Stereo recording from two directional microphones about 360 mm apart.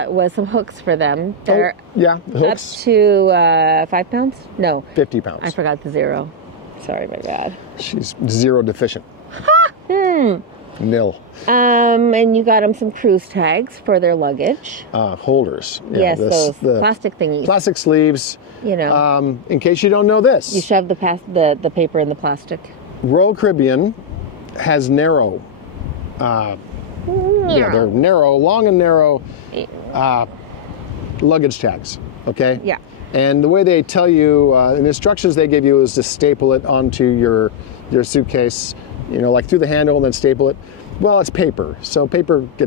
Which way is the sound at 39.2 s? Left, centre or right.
Left.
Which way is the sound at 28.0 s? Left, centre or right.
Left.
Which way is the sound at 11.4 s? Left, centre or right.
Right.